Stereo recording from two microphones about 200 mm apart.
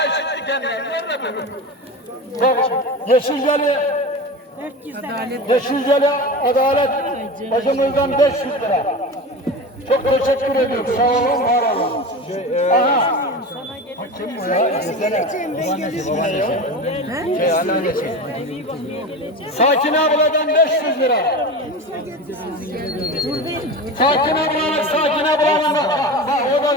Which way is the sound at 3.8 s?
40° left (ahead or behind).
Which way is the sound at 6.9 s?
45° left (ahead or behind).